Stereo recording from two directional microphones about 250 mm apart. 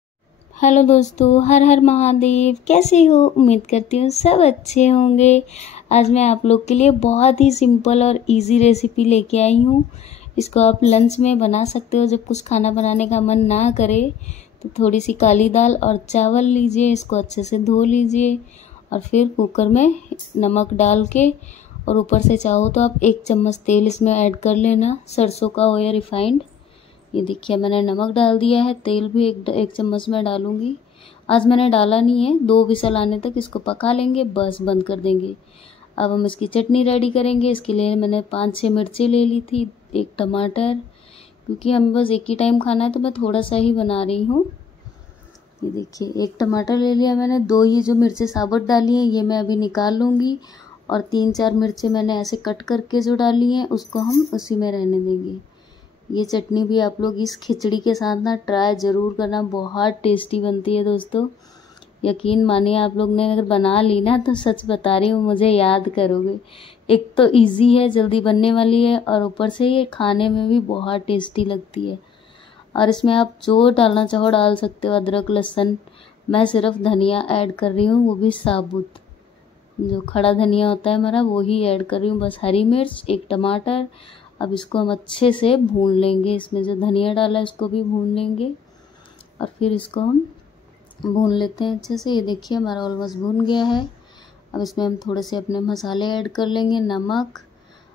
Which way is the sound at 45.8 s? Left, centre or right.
Centre.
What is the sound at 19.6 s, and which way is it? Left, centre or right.
Speech, left.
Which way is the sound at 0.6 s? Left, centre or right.
Left.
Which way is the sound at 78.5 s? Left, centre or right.
Left.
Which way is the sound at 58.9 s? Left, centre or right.
Centre.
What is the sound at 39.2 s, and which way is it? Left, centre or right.
A woman's voice, left.